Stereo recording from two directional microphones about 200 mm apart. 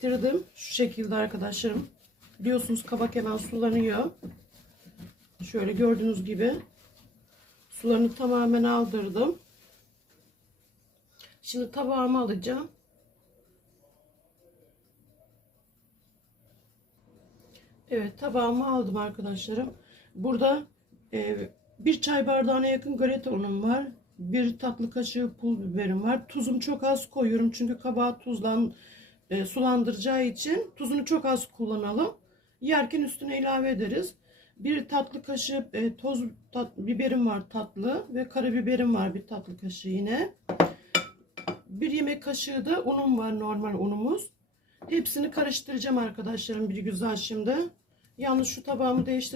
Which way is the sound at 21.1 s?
40° right (ahead or behind).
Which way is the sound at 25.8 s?
40° right (ahead or behind).